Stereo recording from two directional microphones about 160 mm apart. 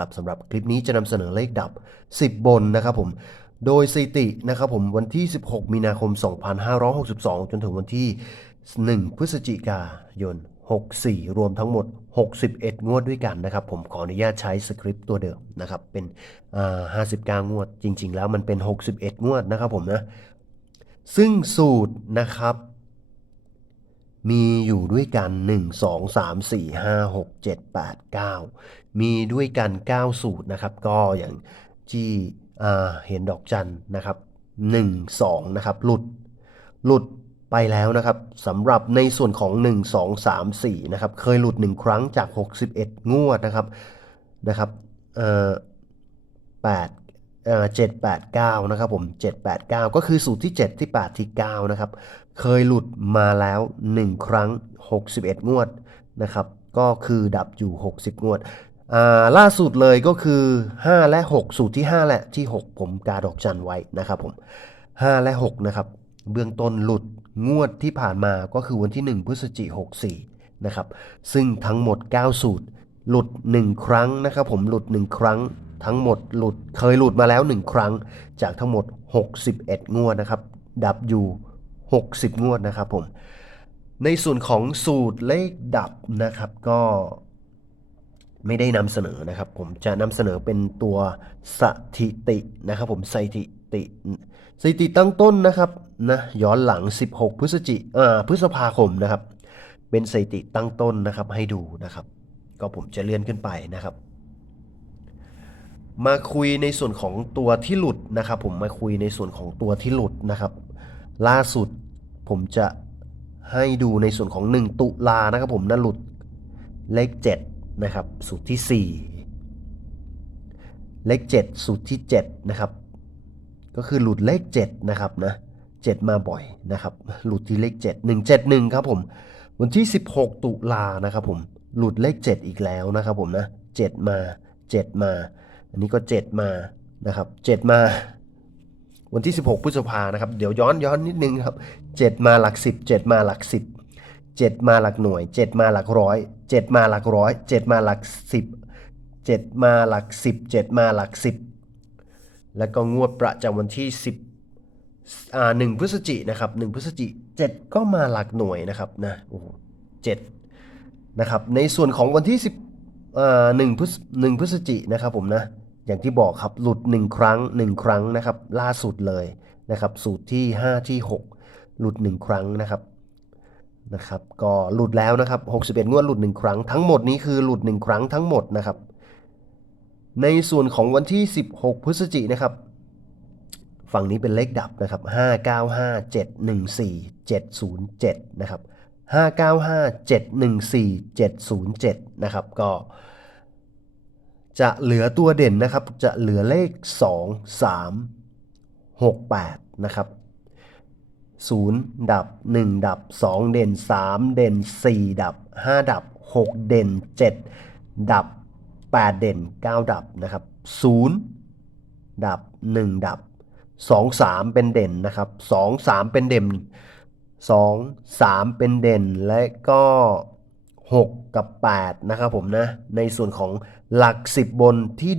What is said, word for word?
สำหรับคลิปนี้จะนำเสนอเลขดับสิบบนนะครับผมโดยสถิตินะครับผมวันที่สิบหกมีนาคมสองพันห้าร้อยหกสิบสองจนถึงวันที่หนึ่งพฤศจิกายนหกสิบสี่รวมทั้งหมดหกสิบเอ็ดงวดด้วยกันนะครับผมขออนุญาตใช้สคริปต์ตัวเดิมนะครับเป็นอ่าห้าสิบเก้างวดจริงๆแล้วมันเป็นหกสิบเอ็ดงวดนะครับผมนะซึ่งสูตรนะครับมีอยู่ด้วยกันหนึ่ง สอง สาม สี่ ห้า หก เจ็ด แปด เก้ามีด้วยกันเก้าสูตรนะครับก็อย่างที่เห็นดอกจันนะครับหนึ่ง สองนะครับหลุดหลุดไปแล้วนะครับสำหรับในส่วนของหนึ่ง สอง สาม สี่นะครับเคยหลุดหนึ่งครั้งจากหกสิบเอ็ดงวดนะครับนะครับเอ่อแปดเอ่อเจ็ด แปด เก้านะครับผมเจ็ด แปด เก้าก็คือสูตรที่เจ็ดที่แปดที่เก้านะครับเคยหลุดมาแล้วหนึ่งครั้งหกสิบเอ็ดงวดนะครับก็คือดับอยู่หกสิบงวดอ่าล่าสุดเลยก็คือห้าและหกสูตรที่ห้าและที่หกผมกาดอกจันไว้นะครับผมห้าและหกนะครับเบื้องต้นหลุดงวดที่ผ่านมาก็คือวันที่หนึ่งพฤศจิกายนหกสิบสี่นะครับซึ่งทั้งหมดเก้าสูตรหลุดหนึ่งครั้งนะครับผมหลุดหนึ่งครั้งทั้งหมดหลุดเคยหลุดมาแล้วหนึ่งครั้งจากทั้งหมดหกสิบเอ็ดงวดนะครับดับอยู่หกสิบงวดนะครับผมในส่วนของสูตรเลขดับนะครับก็ไม่ได้นำเสนอนะครับผมจะนำเสนอเป็นตัวสถิตินะครับผมสถิติสถิติตั้งต้นนะครับนะย้อนหลังสิบหกพฤศจิกอ่าพฤษภาคมนะครับเป็นสถิติตั้งต้นนะครับให้ดูนะครับก็ผมจะเลื่อนขึ้นไปนะครับมาคุยในส่วนของตัวที่หลุดนะครับผมมาคุยในส่วนของตัวที่หลุดนะครับล่าสุดผมจะให้ดูในส่วนของหนึ่งตุลานะครับผมนั่นหลุดเลขเจ็ดนะครับสูตรที่สี่เลขเจ็ดสูตรที่เจ็ดนะครับก็คือหลุดเลขเจ็ดนะครับนะเจ็ดมาบ่อยนะครับหลุดที่เลขเจ็ด หนึ่ง เจ็ด หนึ่งครับผมวันที่สิบหกตุลานะครับผมหลุดเลขเจ็ดอีกแล้วนะครับผมนะเจ็ดมาเจ็ดมาอันนี้ก็เจ็ดมานะครับเจ็ดมาวันที่สิบหกพฤษภานะครับเดี๋ยวย้อนย้อนนิดนึงครับเจ็ดมาหลักสิบเจ็ดมาหลักสิบเจ็ดมาหลักหน่วยเจ็ดมาหลักร้อยเจ็ดมาหลักร้อยเจ็ดมาหลักสิบเจ็ดมาหลักสิบเจ็ดมาหลักสิบแล้วก็งวดประจำวันที่สิบอ่าหนึ่งพฤศจิกายนนะครับหนึ่งพฤศจิกายนเจ็ดก็มาหลักหน่วยนะครับนะโอ้โหเจ็ดนะครับในส่วนของวันที่สิบอ่าหนึ่งพฤศหนึ่งพฤศจิกายนนะครับผมนะอย่างที่บอกครับหลุดหนึ่งครั้งหนึ่งครั้งนะครับล่าสุดเลยนะครับสูตรที่ห้าที่หกหลุดหนึ่งครั้งนะครับนะครับก็หลุดแล้วนะครับหกสิบเอ็ดงวดหลุดหนึ่งครั้งทั้งหมดนี้คือหลุดหนึ่งครั้งทั้งหมดนะครับในส่วนของวันที่สิบหกพฤศจิกายนนะครับฝั่งนี้เป็นเลขดับนะครับห้า เก้า ห้า เจ็ด หนึ่ง สี่ เจ็ด ศูนย์ เจ็ดนะครับห้า เก้า ห้า เจ็ด หนึ่ง สี่ เจ็ด ศูนย์ เจ็ดนะครับก็จะเหลือตัวเด่นนะครับจะเหลือเลขสอง สาม หก แปดนะครับศูนย์ดับหนึ่งดับสองเด่นสามเด่นสี่ดับห้าดับหกเด่นเจ็ดดับแปดเด่นเก้าดับนะครับศูนย์ดับหนึ่งดับสอง สามเป็นเด่นนะครับสอง สามเป็นเด่นสอง สามเป็นเด่นและก็หกกับแปดนะครับผมนะในส่วนของหลักสิบบนที่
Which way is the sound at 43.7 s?
20° right (ahead or behind).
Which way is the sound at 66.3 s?
Centre (ahead or behind).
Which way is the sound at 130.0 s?
5° left (ahead or behind).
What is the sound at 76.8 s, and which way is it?
Speech, 20° right (ahead or behind).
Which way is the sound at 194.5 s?
5° right (ahead or behind).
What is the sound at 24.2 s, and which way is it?
Speech, 25° right (ahead or behind).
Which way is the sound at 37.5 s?
15° right (ahead or behind).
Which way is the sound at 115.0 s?
15° right (ahead or behind).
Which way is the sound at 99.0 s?
20° right (ahead or behind).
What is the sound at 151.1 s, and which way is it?
A man's voice, 25° right (ahead or behind).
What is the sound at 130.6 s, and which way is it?
Speech, 10° right (ahead or behind).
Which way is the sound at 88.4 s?
15° right (ahead or behind).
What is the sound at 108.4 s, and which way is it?
Speech, 15° right (ahead or behind).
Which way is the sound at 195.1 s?
25° right (ahead or behind).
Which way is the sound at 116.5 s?
15° right (ahead or behind).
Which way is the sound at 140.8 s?
10° right (ahead or behind).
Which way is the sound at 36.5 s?
25° right (ahead or behind).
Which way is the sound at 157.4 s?
15° right (ahead or behind).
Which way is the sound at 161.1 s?
20° right (ahead or behind).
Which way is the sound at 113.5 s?
20° right (ahead or behind).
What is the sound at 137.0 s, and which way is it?
A man's voice, 25° right (ahead or behind).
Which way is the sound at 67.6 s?
20° right (ahead or behind).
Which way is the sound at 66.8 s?
30° right (ahead or behind).